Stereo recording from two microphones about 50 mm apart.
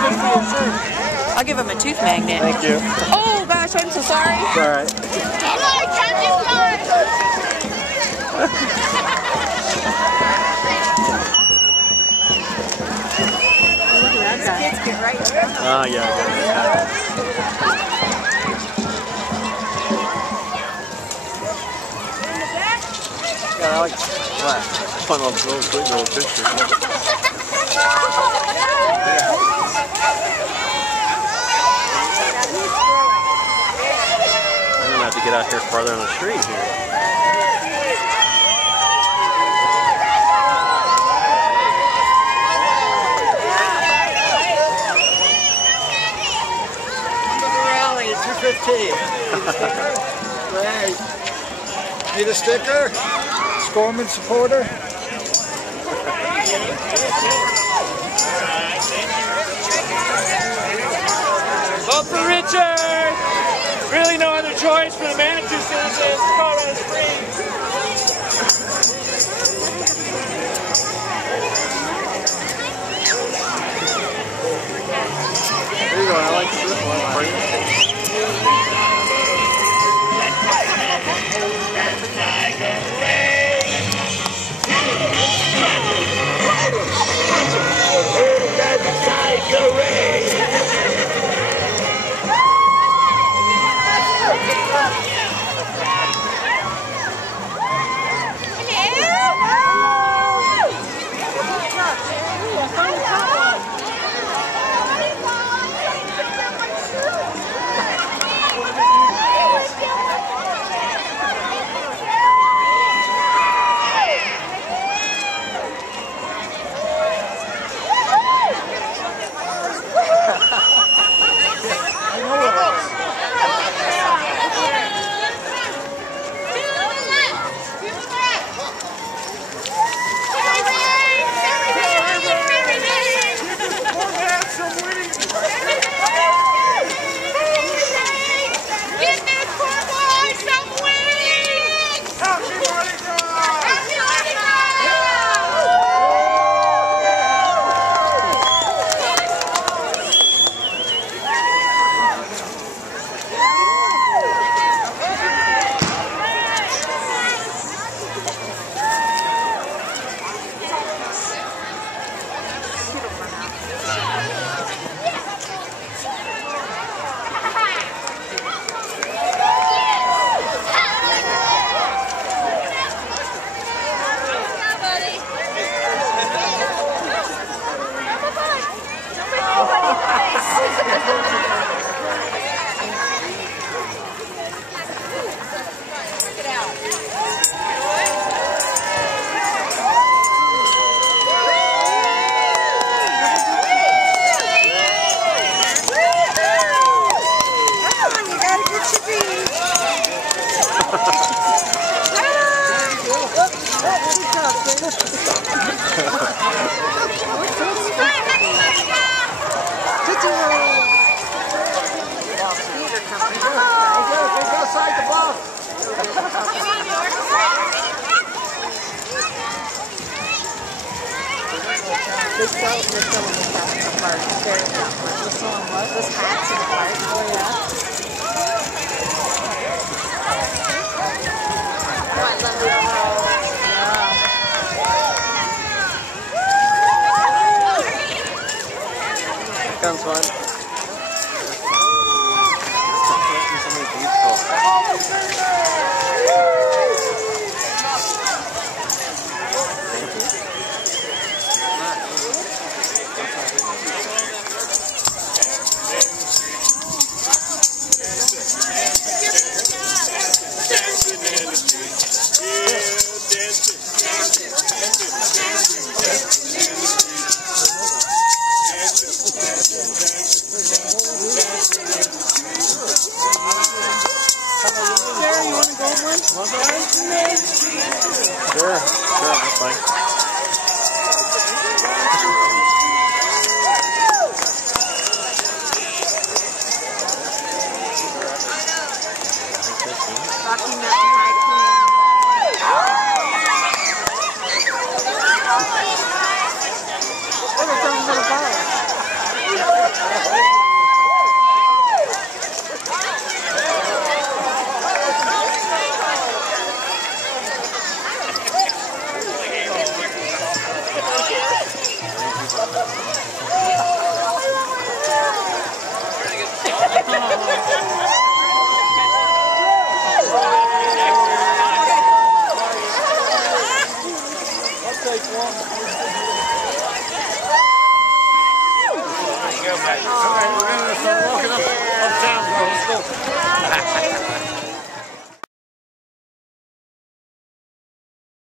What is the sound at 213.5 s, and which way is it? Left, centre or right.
Run, right.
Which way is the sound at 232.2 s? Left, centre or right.
Right.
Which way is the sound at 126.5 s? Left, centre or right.
Centre.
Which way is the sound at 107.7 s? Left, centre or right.
Right.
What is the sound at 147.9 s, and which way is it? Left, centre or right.
Run, right.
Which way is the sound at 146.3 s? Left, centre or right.
Centre.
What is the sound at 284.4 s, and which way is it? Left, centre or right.
Run, left.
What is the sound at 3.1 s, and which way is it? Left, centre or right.
Speech, right.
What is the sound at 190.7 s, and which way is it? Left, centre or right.
Run, right.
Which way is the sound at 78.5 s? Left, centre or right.
Left.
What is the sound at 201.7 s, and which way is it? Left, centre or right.
Run, right.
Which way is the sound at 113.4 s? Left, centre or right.
Left.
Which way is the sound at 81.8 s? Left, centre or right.
Centre.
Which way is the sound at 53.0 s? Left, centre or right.
Right.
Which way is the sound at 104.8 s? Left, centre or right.
Right.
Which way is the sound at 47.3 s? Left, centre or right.
Left.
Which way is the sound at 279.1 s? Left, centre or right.
Right.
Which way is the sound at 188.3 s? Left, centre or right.
Right.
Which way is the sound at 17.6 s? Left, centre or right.
Right.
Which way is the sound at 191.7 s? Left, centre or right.
Centre.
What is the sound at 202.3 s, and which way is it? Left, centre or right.
Run, centre.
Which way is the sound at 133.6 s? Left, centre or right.
Centre.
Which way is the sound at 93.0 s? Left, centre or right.
Right.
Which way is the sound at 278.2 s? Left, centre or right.
Right.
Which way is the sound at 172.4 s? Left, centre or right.
Right.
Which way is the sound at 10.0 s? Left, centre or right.
Right.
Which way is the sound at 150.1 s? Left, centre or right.
Right.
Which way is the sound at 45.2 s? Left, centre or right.
Right.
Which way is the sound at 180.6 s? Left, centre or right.
Right.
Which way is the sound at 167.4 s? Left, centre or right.
Left.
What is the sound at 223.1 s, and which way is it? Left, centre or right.
Clip-clop, right.